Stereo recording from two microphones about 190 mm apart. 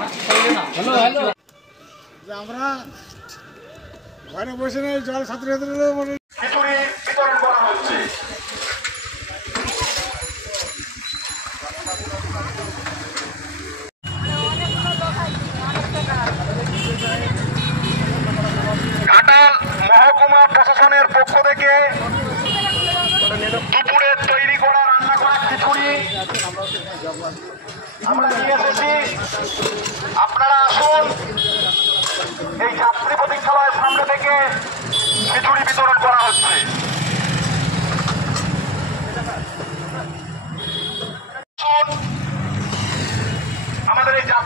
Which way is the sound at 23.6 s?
50° right (ahead or behind).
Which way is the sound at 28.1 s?
45° right (ahead or behind).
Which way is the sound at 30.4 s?
20° right (ahead or behind).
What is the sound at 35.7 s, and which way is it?
Speech, 15° right (ahead or behind).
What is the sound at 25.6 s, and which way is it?
Music, 60° right (ahead or behind).